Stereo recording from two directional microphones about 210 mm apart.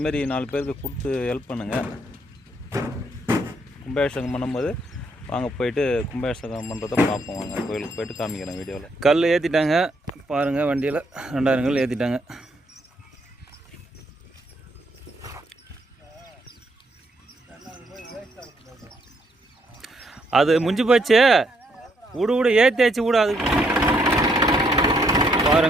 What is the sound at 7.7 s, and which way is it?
Speech, centre (ahead or behind).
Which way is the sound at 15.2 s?
15° right (ahead or behind).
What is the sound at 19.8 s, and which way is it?
Speech, centre (ahead or behind).